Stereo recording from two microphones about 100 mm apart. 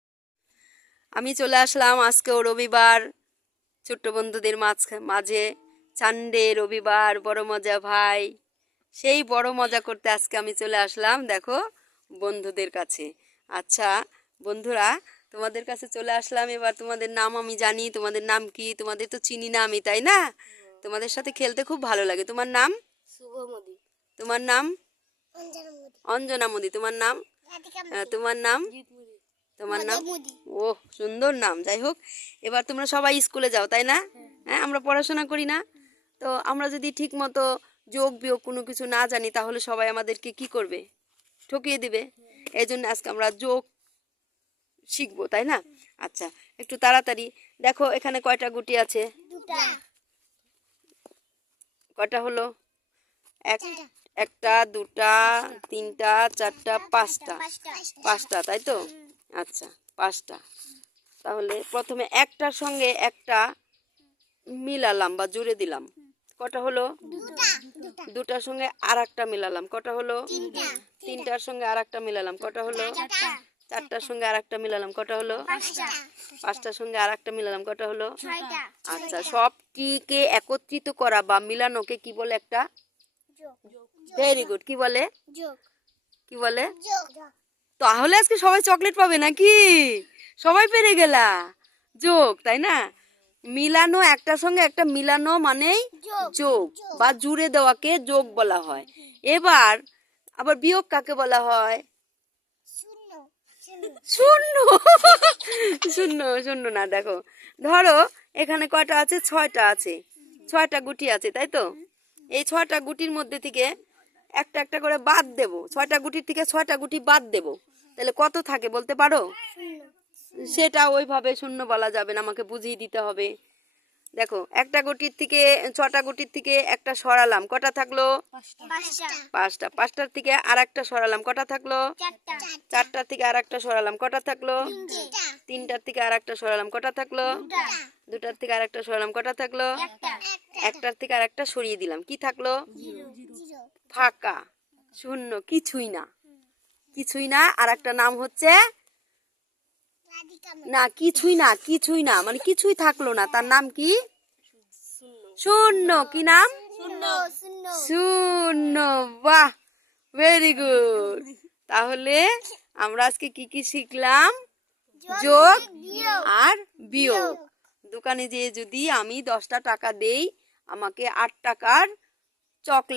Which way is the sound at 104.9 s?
10° right (ahead or behind).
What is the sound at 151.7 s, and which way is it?
Speech, 60° right (ahead or behind).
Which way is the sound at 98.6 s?
50° right (ahead or behind).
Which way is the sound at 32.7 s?
5° left (ahead or behind).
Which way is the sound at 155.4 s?
20° right (ahead or behind).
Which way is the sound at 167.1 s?
25° right (ahead or behind).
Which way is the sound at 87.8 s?
5° right (ahead or behind).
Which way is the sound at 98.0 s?
75° right (ahead or behind).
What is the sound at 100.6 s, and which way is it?
Speech, 40° right (ahead or behind).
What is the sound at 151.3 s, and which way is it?
A child's voice, 40° right (ahead or behind).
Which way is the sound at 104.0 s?
45° right (ahead or behind).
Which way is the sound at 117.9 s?
35° right (ahead or behind).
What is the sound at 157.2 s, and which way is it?
A child's voice, 30° right (ahead or behind).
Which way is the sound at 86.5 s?
20° right (ahead or behind).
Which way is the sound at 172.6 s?
50° right (ahead or behind).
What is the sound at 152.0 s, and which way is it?
Speech, 45° right (ahead or behind).